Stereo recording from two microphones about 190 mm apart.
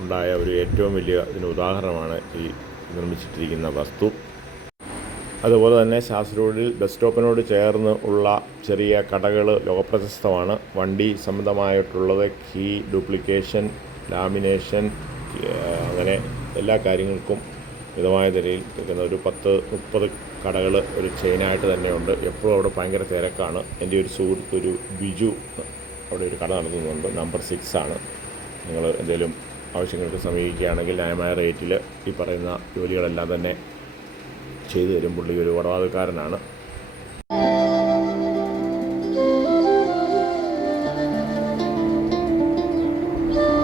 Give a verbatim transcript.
ഉണ്ടായ ഒരു ഏറ്റവും വലിയ ഇതിന് ഉദാഹരണമാണ് ഈ നിർമ്മിച്ചിട്ടിരിക്കുന്ന വസ്തു. അതുപോലെ തന്നെ ശാസ്ത്രി റോഡിൽ ബസ് സ്റ്റോപ്പിനോട് ചേർന്ന് ഉള്ള ചെറിയ കടകൾ ലോകപ്രശസ്തമാണ്. വണ്ടി സംബന്ധമായിട്ടുള്ളത് കീ ഡ്യൂപ്ലിക്കേഷൻ, ലാമിനേഷൻ, അങ്ങനെ എല്ലാ കാര്യങ്ങൾക്കും മിതമായ നിലയിൽ നിൽക്കുന്ന ഒരു പത്ത് മുപ്പത് കടകൾ ഒരു ചെയിനായിട്ട് തന്നെയുണ്ട്. എപ്പോഴും അവിടെ ഭയങ്കര തിരക്കാണ്. എൻ്റെ ഒരു സുഹൃത്ത് ഒരു ബിജു അവിടെ ഒരു കട നടത്തുന്നുണ്ട്. നമ്പർ സിക്സ് ആണ്. നിങ്ങൾ എന്തെങ്കിലും ആവശ്യങ്ങൾക്ക് സമീപിക്കുകയാണെങ്കിൽ ന്യായമായ റേറ്റിൽ ഈ പറയുന്ന ജോലികളെല്ലാം തന്നെ ചെയ്തു തരും. പുള്ളി ഒരു വടവാതുകാരനാണ്.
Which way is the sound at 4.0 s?
10° right (ahead or behind).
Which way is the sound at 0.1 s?
15° right (ahead or behind).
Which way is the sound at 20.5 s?
35° right (ahead or behind).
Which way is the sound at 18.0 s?
35° right (ahead or behind).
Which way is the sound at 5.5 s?
20° right (ahead or behind).